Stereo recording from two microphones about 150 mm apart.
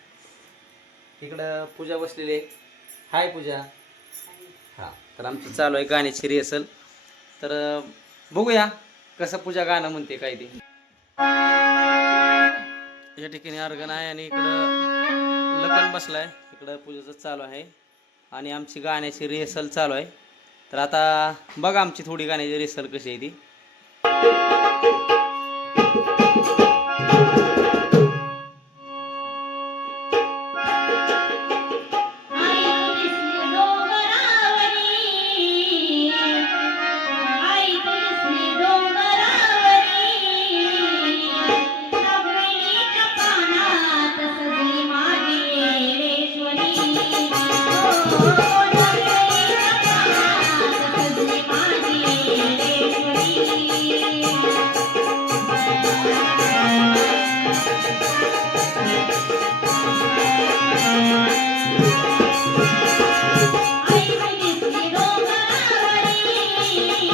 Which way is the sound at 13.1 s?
5° right (ahead or behind).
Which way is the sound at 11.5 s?
10° left (ahead or behind).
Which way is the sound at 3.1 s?
30° right (ahead or behind).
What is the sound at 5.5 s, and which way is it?
A man's voice, centre (ahead or behind).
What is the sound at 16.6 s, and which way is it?
Speech, 15° left (ahead or behind).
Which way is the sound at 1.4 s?
20° right (ahead or behind).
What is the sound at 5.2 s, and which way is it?
Speech, 15° right (ahead or behind).